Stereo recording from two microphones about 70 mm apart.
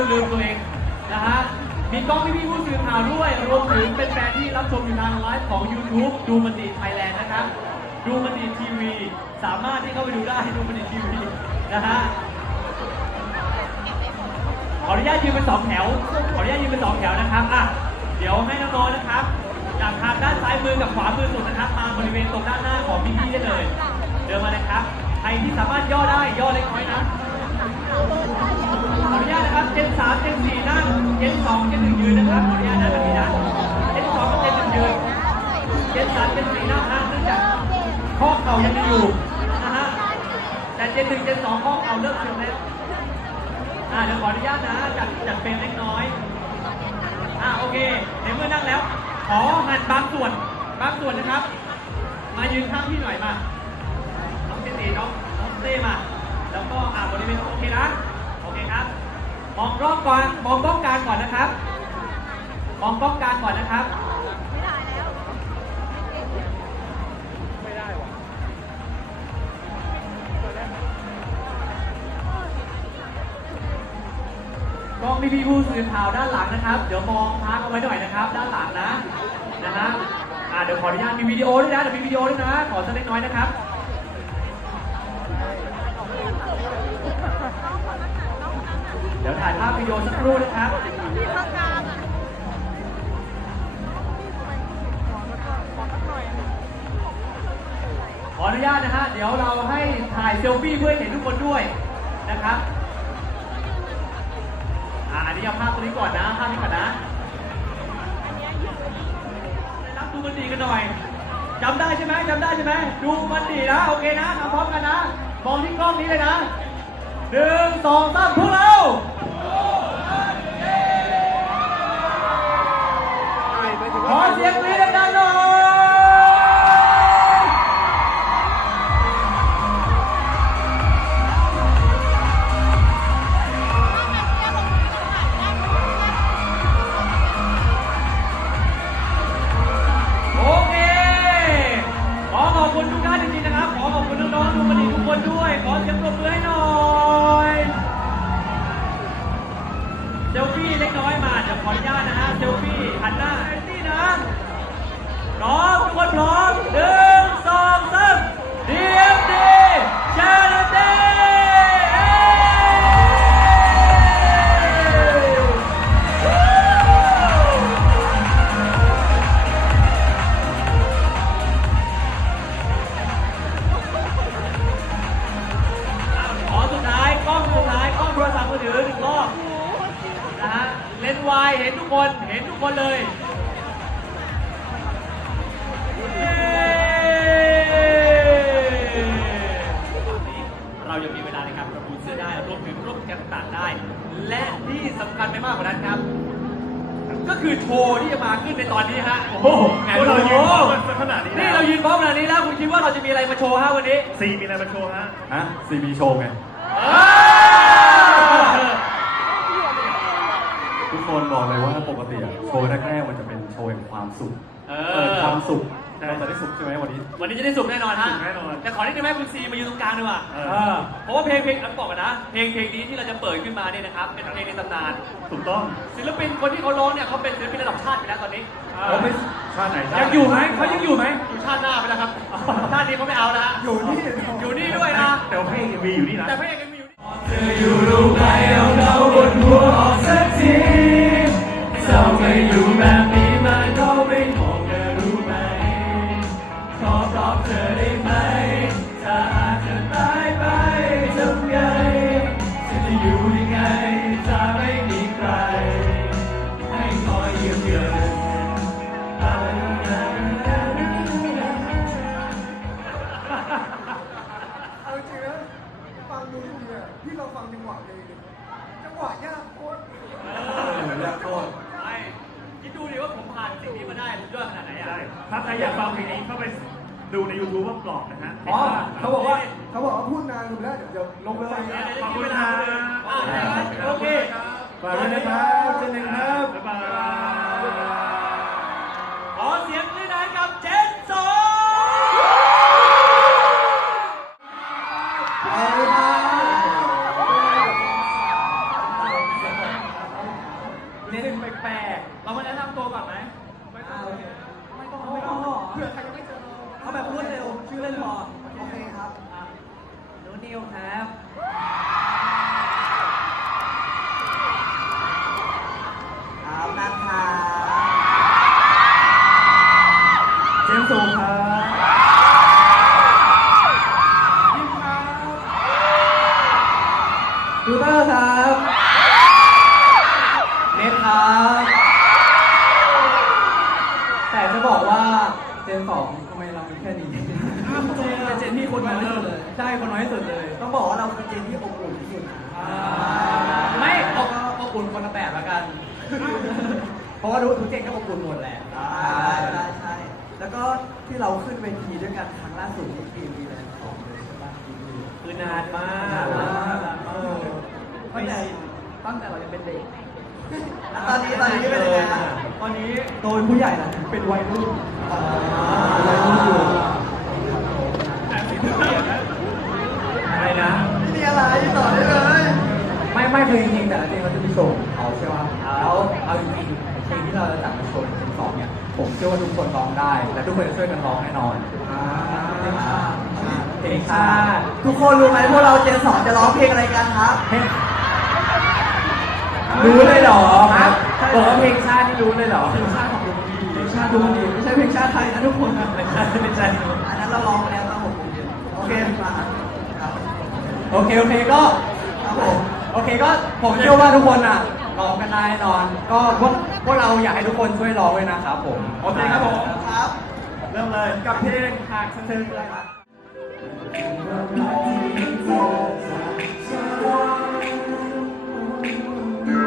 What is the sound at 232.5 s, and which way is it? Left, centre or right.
A man's voice, right.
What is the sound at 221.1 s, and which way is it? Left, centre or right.
A man's voice, right.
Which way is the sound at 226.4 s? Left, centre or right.
Right.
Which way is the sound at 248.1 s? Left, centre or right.
Right.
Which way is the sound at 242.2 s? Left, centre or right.
Right.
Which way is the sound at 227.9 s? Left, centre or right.
Right.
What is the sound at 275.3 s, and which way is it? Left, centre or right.
A man's voice, right.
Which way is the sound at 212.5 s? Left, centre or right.
Right.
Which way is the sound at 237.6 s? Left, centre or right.
Right.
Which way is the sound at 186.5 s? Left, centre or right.
Right.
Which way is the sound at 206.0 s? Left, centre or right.
Right.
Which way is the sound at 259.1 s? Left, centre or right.
Right.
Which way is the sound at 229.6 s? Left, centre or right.
Right.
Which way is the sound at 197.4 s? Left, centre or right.
Right.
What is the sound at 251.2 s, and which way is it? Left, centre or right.
Music, right.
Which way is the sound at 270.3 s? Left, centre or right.
Right.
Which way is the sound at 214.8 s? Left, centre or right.
Right.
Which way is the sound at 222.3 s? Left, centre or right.
Right.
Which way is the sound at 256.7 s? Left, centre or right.
Right.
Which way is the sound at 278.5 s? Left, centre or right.
Right.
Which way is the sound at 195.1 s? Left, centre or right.
Right.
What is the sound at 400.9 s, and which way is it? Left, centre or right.
A man's voice, right.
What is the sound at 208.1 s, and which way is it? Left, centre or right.
Crowd, right.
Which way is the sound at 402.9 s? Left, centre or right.
Right.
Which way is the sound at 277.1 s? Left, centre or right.
Right.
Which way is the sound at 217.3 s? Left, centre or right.
Right.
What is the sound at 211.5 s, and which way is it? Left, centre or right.
A man's voice, right.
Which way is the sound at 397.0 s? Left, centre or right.
Right.